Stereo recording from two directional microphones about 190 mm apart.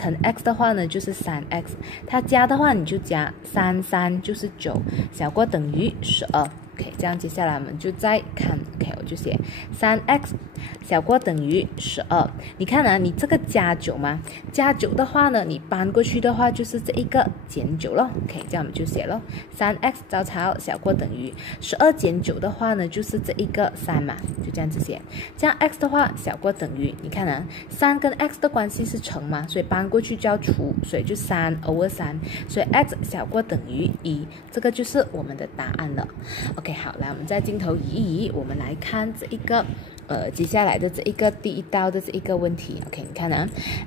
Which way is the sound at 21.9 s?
30° left (ahead or behind).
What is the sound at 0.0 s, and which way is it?
A woman's voice, 25° left (ahead or behind).